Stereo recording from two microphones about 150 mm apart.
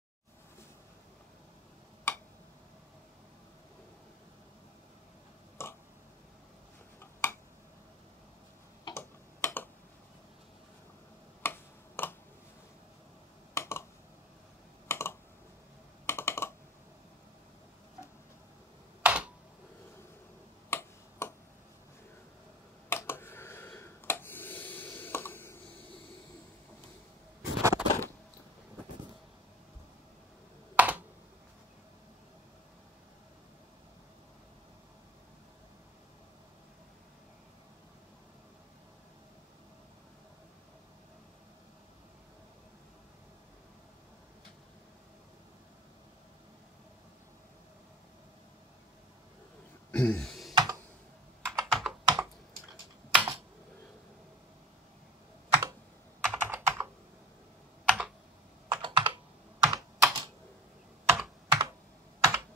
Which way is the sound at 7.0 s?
15° left (ahead or behind).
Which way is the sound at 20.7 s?
15° left (ahead or behind).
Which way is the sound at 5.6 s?
15° left (ahead or behind).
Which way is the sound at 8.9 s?
15° left (ahead or behind).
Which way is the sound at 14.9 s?
15° left (ahead or behind).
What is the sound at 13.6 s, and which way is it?
Computer keyboard, 15° left (ahead or behind).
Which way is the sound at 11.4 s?
15° left (ahead or behind).